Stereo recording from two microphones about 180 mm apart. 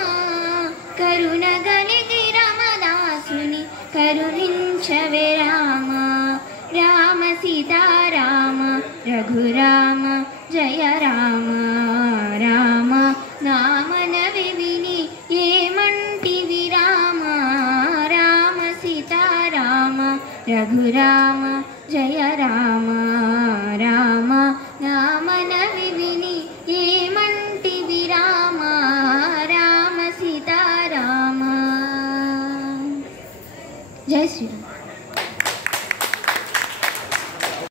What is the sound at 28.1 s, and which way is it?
Music, 55° right (ahead or behind).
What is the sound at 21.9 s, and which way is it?
Music, 60° right (ahead or behind).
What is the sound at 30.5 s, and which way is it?
Female singing, 60° right (ahead or behind).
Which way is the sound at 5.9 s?
55° right (ahead or behind).